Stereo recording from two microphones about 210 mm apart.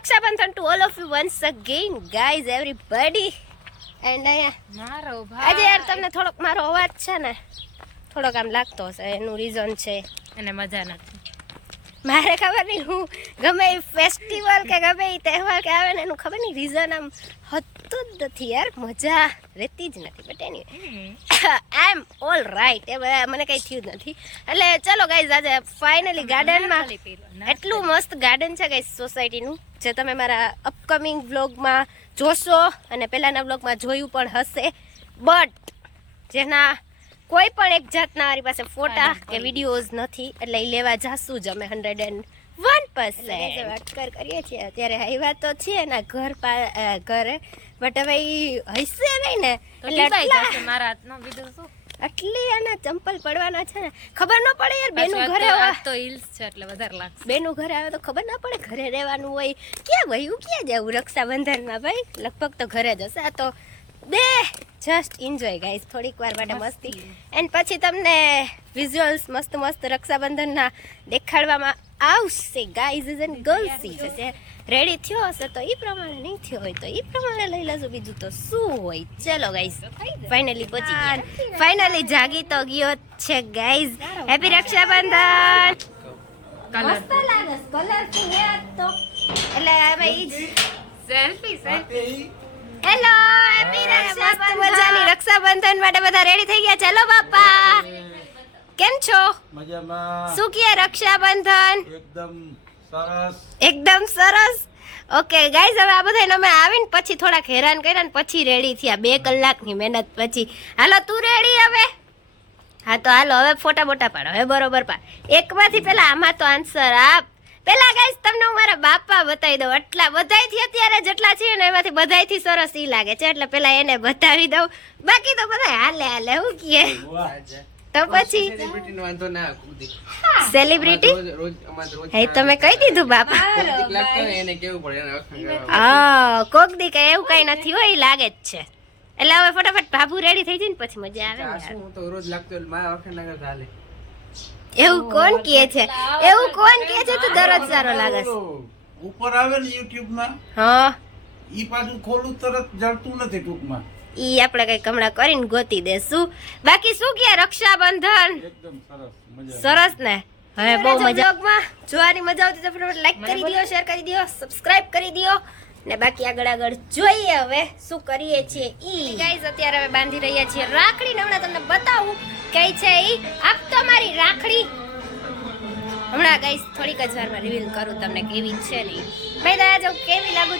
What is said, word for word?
Rakshabandhan to all of you once again guys everybody. And અહીંયા મારો ભાઈ આજે યાર તમને થોડોક મારો અવાજ છે ને થોડોક આમ લાગતો હશે, એનું રીઝન છે એને મજા નથી. મારે ખબર નહીં, હું ગમે એ ફેસ્ટિવલ કે ગમે એ તહેવાર કે આવે ને એનું ખબર નહીં રીઝન આમ હતું જ નથી યાર, મજા રહેતી જ નથી. But any I M all right, એ મને કંઈ થયું જ નથી. એટલે ચલો ગાઈઝ આજે ફાઇનલી ગાર્ડનમાં એટલું મસ્ત ગાર્ડન છે ગાઈઝ સોસાયટીનું, જે તમે મારા અપકમિંગ વ્લોગમાં જોશો અને પહેલાંના વ્લોગમાં જોયું પણ હશે. બટ જેના કોઈ પણ એક જાતના મારી પાસે ફોટા કે વિડીયોઝ નથી, એટલે એ લેવા જાશું જ અમે હંડ્રેડ એન્ડ વન પર્સન્ટ અટકર કરીએ છીએ. અત્યારે આવ્યા તો છીએ એના ઘર ઘરે, બટ હવે એ હશે નહીં ને એટલે મારા હાથનો બીજું શું આટલી એના ચંપલ પડવાના છે ને ખબર ન પડે યાર. બેનું ઘરે તો હિલ્સ છે એટલે વધારે લાગશે. બેનું ઘરે આવે તો ખબર ના પડે, ઘરે રહેવાનું હોય. ક્યાં વયું ક્યાં જવું રક્ષાબંધનમાં ભાઈ, લગભગ તો ઘરે જ હશે. આ તો બે જસ્ટ એન્જોય ગાઈઝ થોડીક વાર માટે મસ્તી, એન્ડ પછી તમને વિઝ્યુઅલ્સ મસ્ત મસ્ત રક્ષાબંધનના દેખાડવામાં આવશે ગાઈઝ એન્ડ ગર્લ્સી છે. રેડી થયો હશે તો એ પ્રમાણે, નહીં થયો હોય તો એ પ્રમાણે લઈ લેજો, બીજું તો શું હોય. ચલો ગાઈઝ ફાઇનલી પહોંચી ગયા, ફાઇનલી જાગી તો ગયો છે ગાઈઝ. હેપી રક્ષાબંધન. મસ્ત લાગે કલરફુલ યાર તો, એટલે હવે ઈ જ selfie selfie. Hello happy Rakshabandhan. મજાની રક્ષાબંધન માટે બધા રેડી થઈ ગયા. ચલો બાપા કેમ છો? મજામાં. શું કહે રક્ષાબંધન? એકદમ સરસ, એકદમ સરસ. ઓકે ગાઈઝ હવે આ બધા અમે આવીને પછી થોડાક હેરાન કર્યા ને પછી રેડી થયા, બે કલાકની મહેનત પછી. હાલો તું રેડી હવે? હા તો હાલો હવે ફોટા બોટા પાડો. હવે બરોબર પાડ. એકમાંથી પેલા આમાં તો આન્સર આપ. પેલા ગાઈઝ તમને હું મારા બાપા બતાવી દઉં. એટલા બધાયથી અત્યારે જેટલા છે ને એમાંથી બધાયથી સરસ ઈ લાગે છે, એટલે પેલા એને બતાવી દઉં. બાકી તો બધા હાલે હાલે હું કીએ તો પછી સેલિબ્રિટી હે તમે કહી દીધું બાપા. હા કોક દી કઈ એવું કઈ નથી હોય, લાગે જ છે. એટલે હવે ફટાફટ બાબુ રેડી થઈ જાય ને પછી મજા આવે. એવું કોણ કહે છે? એવું કોણ કહે છે? તું દરરોજ સારો લાગે ઉપર આવે ને યુટ્યુબ માં. હા ઈ પાછું ખોલું તરત જડતું નથી ટૂંકમાં. ઈ આપણે કઈ કમળા કરીને ગોતી દેશું. બાકી શું કે રક્ષાબંધન એકદમ સરસ મજા સરસ ને. હવે બહુ મજા જોવાની મજા આવતી તો ફટાફટ લાઈક કરી દિયો, શેર કરી દિયો, સબસ્ક્રાઇબ કરી દિયો ને બાકી આગળ આગળ જોઈએ હવે શું કરીએ છીએ. ઈ ગાઈઝ અત્યારે હવે બાંધી રહ્યા છીએ રાખડી ને હમણાં તમને બતાવું કઈ છે ઈ. આપ તો મારી રાખડી હમણાં ગાઈઝ થોડીક જ વારમાં રિવીલ કરું તમને કેવી છે ને. ભાઈ દાદા જો કેવી લાગુ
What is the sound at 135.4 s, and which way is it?
A woman's voice, 10° right (ahead or behind).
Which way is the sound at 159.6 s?
5° right (ahead or behind).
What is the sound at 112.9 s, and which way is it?
A woman's voice, 5° right (ahead or behind).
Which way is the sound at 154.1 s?
5° right (ahead or behind).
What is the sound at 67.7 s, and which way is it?
Speech, centre (ahead or behind).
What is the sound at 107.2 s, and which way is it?
Speech, 25° left (ahead or behind).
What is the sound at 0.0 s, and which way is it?
Speech, 5° right (ahead or behind).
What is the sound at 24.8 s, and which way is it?
A woman's voice, centre (ahead or behind).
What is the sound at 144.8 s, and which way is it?
A woman's voice, 20° right (ahead or behind).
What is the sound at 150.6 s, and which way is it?
A woman's voice, 5° right (ahead or behind).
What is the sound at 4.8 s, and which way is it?
Speech, 10° right (ahead or behind).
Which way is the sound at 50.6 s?
5° right (ahead or behind).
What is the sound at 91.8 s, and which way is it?
A woman's voice, 35° right (ahead or behind).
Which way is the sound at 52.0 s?
10° left (ahead or behind).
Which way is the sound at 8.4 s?
Centre (ahead or behind).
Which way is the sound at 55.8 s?
15° right (ahead or behind).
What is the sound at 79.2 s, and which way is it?
Speech, centre (ahead or behind).